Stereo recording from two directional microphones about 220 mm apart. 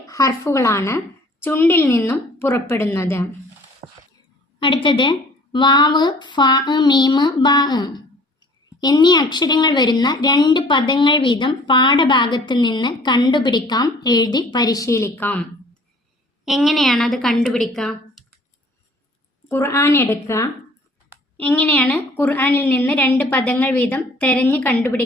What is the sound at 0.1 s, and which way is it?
A woman's voice, 15° left (ahead or behind).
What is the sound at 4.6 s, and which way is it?
Speech, 20° left (ahead or behind).